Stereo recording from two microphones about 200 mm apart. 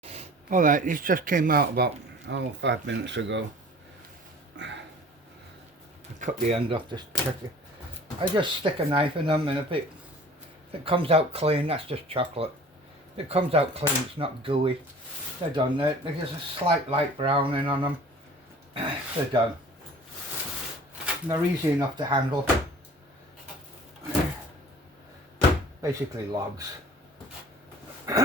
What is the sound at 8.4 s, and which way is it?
Speech, 25° right (ahead or behind).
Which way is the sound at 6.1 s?
40° right (ahead or behind).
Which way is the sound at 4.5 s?
65° right (ahead or behind).